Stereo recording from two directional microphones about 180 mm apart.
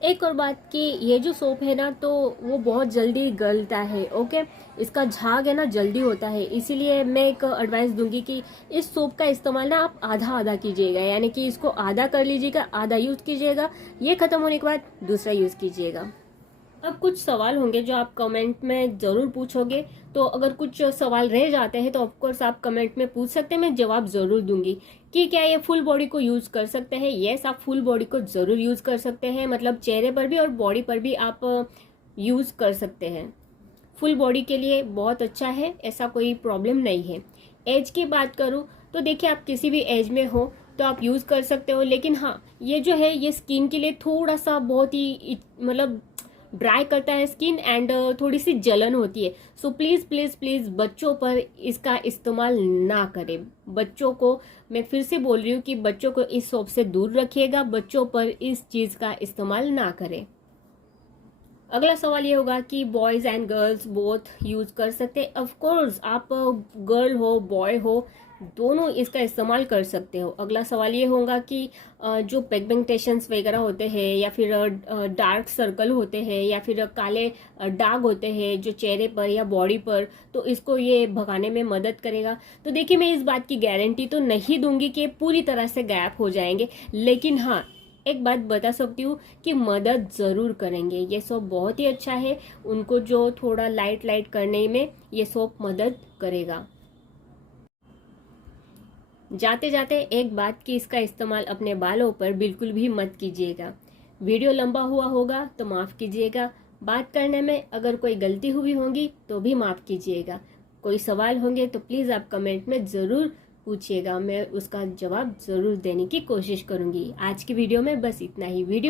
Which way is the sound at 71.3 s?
40° left (ahead or behind).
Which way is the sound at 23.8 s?
35° left (ahead or behind).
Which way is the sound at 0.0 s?
25° left (ahead or behind).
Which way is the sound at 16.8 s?
35° left (ahead or behind).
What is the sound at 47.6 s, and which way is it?
A woman's voice, 35° left (ahead or behind).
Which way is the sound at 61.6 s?
40° left (ahead or behind).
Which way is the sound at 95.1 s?
40° left (ahead or behind).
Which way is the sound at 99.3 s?
40° left (ahead or behind).